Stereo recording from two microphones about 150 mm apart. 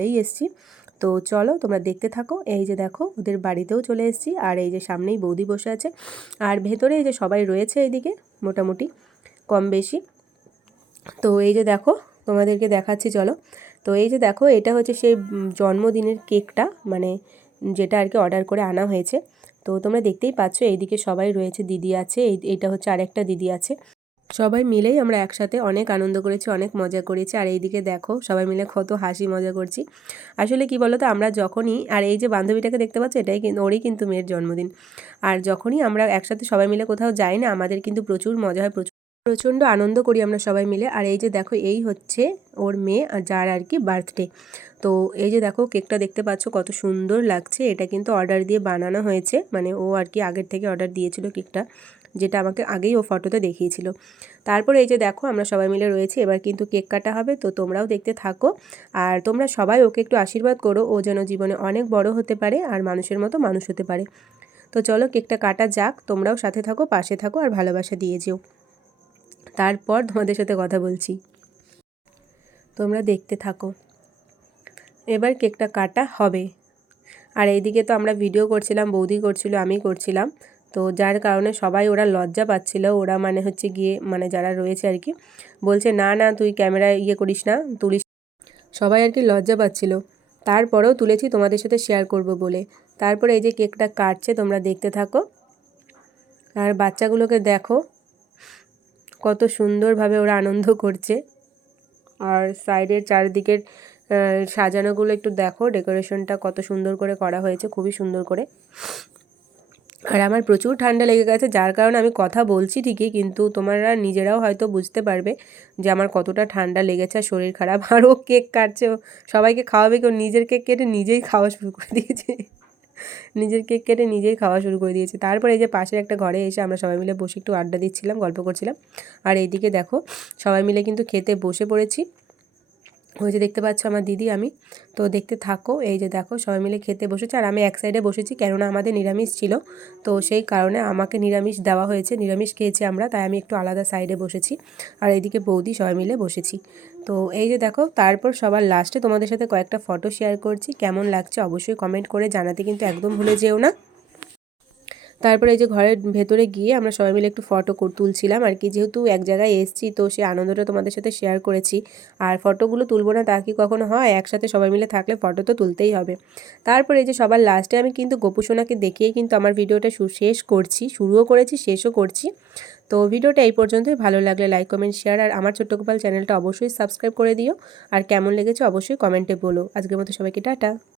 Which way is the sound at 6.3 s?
10° right (ahead or behind).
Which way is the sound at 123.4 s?
15° right (ahead or behind).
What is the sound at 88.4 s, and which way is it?
Speech, 30° right (ahead or behind).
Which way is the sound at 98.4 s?
Centre (ahead or behind).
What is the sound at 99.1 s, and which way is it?
A woman's voice, 10° right (ahead or behind).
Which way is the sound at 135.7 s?
20° right (ahead or behind).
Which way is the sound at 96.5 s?
20° right (ahead or behind).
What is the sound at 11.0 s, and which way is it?
Speech, 15° right (ahead or behind).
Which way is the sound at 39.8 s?
20° right (ahead or behind).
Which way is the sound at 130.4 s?
20° right (ahead or behind).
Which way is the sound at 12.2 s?
25° right (ahead or behind).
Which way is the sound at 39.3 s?
30° right (ahead or behind).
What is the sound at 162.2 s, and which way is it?
Speech, 15° right (ahead or behind).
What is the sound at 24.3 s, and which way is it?
A woman's voice, 30° right (ahead or behind).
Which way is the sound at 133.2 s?
20° right (ahead or behind).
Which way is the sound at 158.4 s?
25° right (ahead or behind).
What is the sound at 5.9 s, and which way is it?
Speech, 10° left (ahead or behind).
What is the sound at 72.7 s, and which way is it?
A woman's voice, 10° right (ahead or behind).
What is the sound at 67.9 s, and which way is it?
Speech, 25° right (ahead or behind).